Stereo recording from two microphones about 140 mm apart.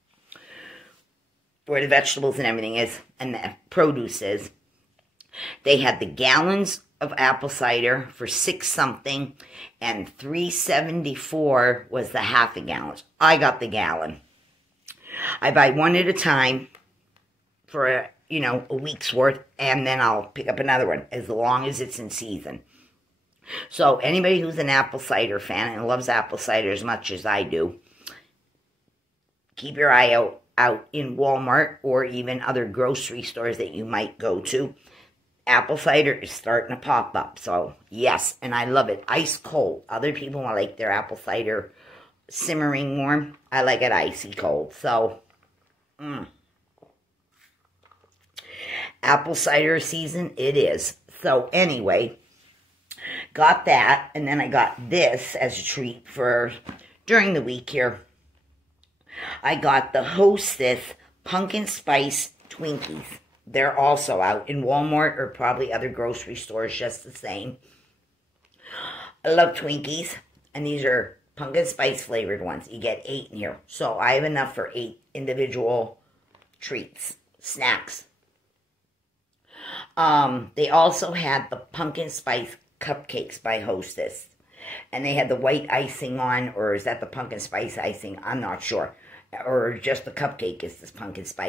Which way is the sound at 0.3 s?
5° right (ahead or behind).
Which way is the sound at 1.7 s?
5° left (ahead or behind).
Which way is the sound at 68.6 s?
10° left (ahead or behind).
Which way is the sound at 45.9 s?
Centre (ahead or behind).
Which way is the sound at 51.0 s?
15° right (ahead or behind).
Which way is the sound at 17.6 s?
Centre (ahead or behind).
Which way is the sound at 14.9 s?
15° right (ahead or behind).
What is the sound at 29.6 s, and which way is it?
Speech, centre (ahead or behind).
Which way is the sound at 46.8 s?
10° left (ahead or behind).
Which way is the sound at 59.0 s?
5° right (ahead or behind).